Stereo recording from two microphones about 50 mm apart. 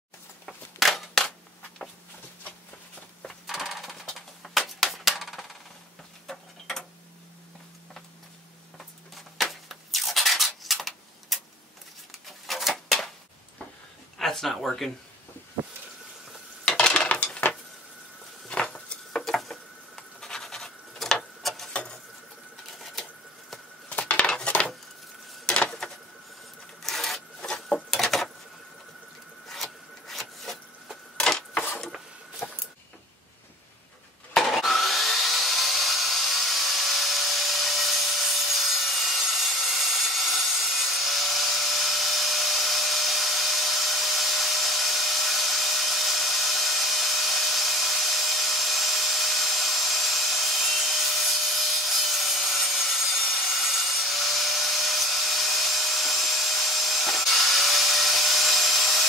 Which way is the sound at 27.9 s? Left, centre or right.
Centre.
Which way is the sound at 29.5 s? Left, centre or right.
Centre.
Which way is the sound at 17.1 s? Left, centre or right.
Left.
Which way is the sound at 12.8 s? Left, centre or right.
Centre.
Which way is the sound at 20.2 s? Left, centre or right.
Centre.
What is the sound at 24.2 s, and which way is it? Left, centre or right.
Dishes, centre.